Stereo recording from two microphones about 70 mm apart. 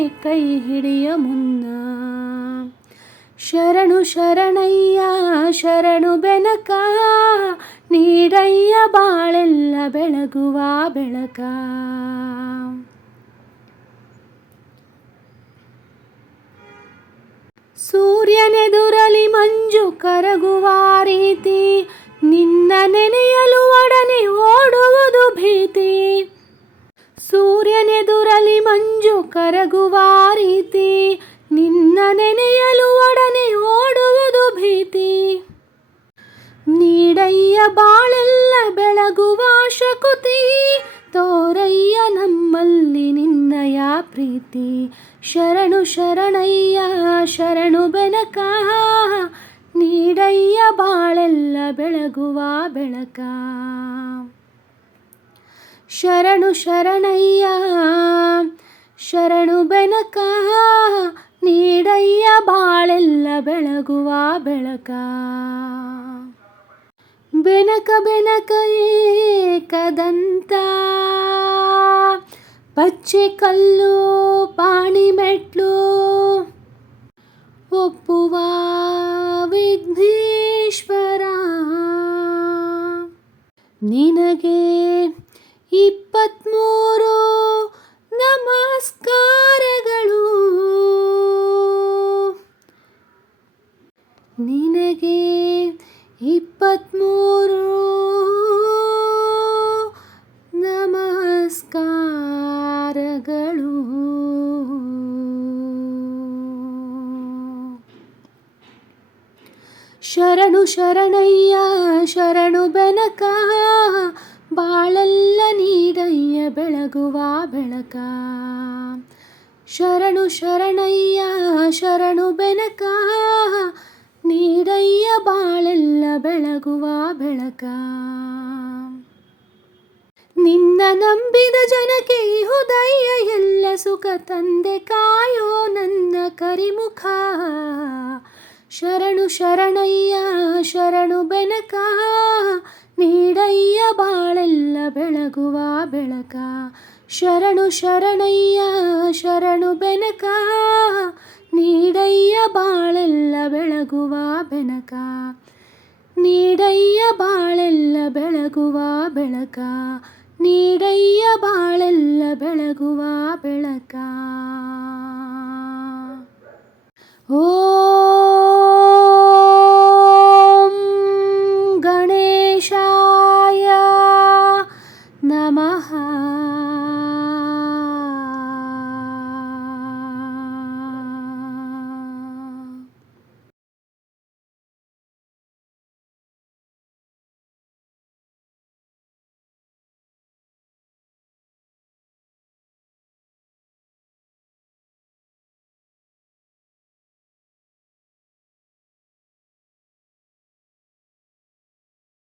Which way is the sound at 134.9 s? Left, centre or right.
Left.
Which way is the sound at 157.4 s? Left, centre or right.
Left.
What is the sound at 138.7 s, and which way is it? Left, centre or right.
Child singing, left.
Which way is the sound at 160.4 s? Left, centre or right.
Left.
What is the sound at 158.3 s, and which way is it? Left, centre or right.
Music, left.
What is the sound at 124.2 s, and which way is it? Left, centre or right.
Child singing, left.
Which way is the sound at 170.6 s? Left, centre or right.
Centre.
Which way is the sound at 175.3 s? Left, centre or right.
Left.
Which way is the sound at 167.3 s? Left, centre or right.
Left.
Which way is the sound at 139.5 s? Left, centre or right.
Left.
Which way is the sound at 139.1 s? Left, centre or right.
Left.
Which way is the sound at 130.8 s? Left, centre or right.
Left.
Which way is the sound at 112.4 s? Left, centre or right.
Left.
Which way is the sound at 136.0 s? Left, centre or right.
Left.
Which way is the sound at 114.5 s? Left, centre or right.
Left.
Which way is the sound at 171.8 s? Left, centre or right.
Left.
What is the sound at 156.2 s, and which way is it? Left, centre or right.
Child singing, left.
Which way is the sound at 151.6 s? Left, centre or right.
Left.